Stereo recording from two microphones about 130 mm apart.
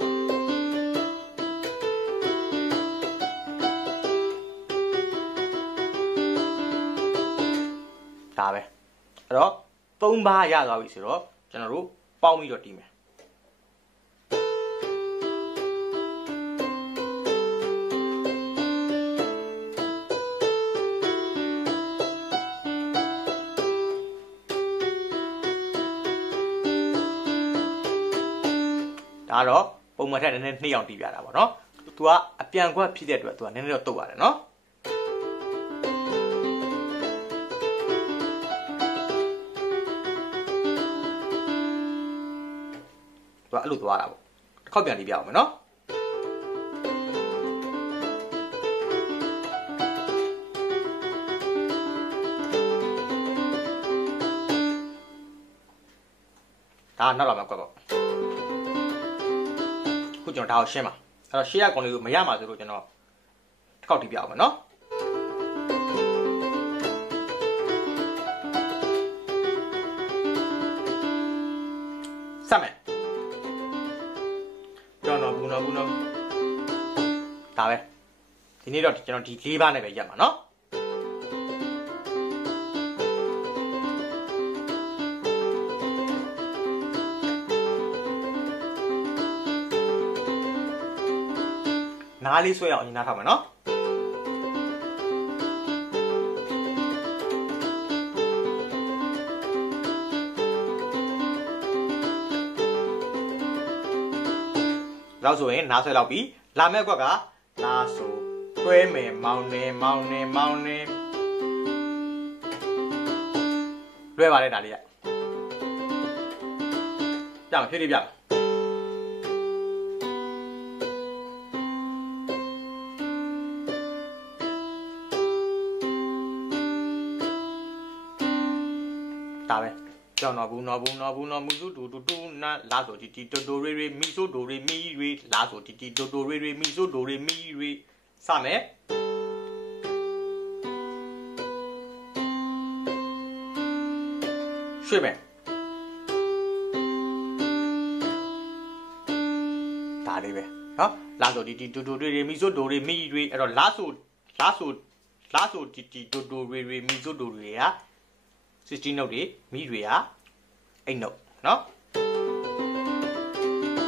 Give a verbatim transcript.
ဒါပဲအဲ့တော့သုံးပါးရသွားပြီဆိုတော့ကျွန်တော်တို့ပေါင်းပြီးတော့တီးမယ်ဒါတော့ပုံမှန်ထက်နည်းနည်းနှိမ့်အောင်တီးပြတာပေါ့နော်။ तू ကအပြန်ခွက်ဖြစ်တဲ့အတွက် तू ကနည်းနည်းတော့တုတ်ရတယ်နော်။ तू ကအဲ့လိုသွားတာပေါ့။တစ်ခေါက်ပြန်တီးပြအောင်မယ်နော်။ဒါနောက်လာမှာကွက်ပေါ့ခုကျွန်တော်ဒါကိုရှင်းပါအဲ့တော့ရှေ့ရကောင်လေးကိုမရမှာဆိုလို့ကျွန်တော်တစ်ခေါက်တီးပြအောင်မယ်နော်စမယ်ကျွန်တော်ဘူးနော်ဘူးနော်ဒါပဲဒီနေ့တော့ကျွန်တော်ဒီလေးပါးနဲ့ပဲရက်မှာနော်နားလေးဆွဲအောင်အရင်နားထောက်မယ်နော်လောက်ဆိုရင်နားဆွဲလောက်ပြီးလာမဲ့ကွက်ကနားဆိုတွဲမယ်မောင်းနေမောင်းနေမောင်းနေလွဲပါလေဒါလေးရပြမဖြည်းဖြည်းပြဒါပဲကြောင်တော့ဘူးနော်ဘူးနော်ဘူးနော်မူစုတူတူတူနာလာဆိုတီတီတိုတိုရေရေမီဆိုဒိုရေမီရေလာဆိုတီတီတိုတိုရေရေမီဆိုဒိုရေမီရေစမယ်ရွှေ့မယ်ဒါလေးပဲနော်လာဆိုတီတီတိုတိုရေရေမီဆိုဒိုရေမီရေအဲ့တော့လာဆိုလာဆိုလာဆိုတီတီတိုတိုရေရေမီဆိုဒိုရေကsixteen note တွေမိတွေကeight note เนาะ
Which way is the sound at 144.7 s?
Centre (ahead or behind).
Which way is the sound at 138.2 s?
Centre (ahead or behind).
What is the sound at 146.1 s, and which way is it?
Keyboard, 30° left (ahead or behind).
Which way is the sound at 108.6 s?
Centre (ahead or behind).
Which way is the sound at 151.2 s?
Centre (ahead or behind).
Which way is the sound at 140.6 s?
25° right (ahead or behind).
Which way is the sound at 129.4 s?
Centre (ahead or behind).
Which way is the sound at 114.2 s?
Centre (ahead or behind).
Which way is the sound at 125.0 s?
30° left (ahead or behind).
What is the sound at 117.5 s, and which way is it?
Speech, centre (ahead or behind).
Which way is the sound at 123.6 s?
45° right (ahead or behind).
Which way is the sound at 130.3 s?
Centre (ahead or behind).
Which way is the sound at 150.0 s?
Centre (ahead or behind).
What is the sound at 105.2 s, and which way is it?
A man's voice, 5° right (ahead or behind).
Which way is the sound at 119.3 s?
30° left (ahead or behind).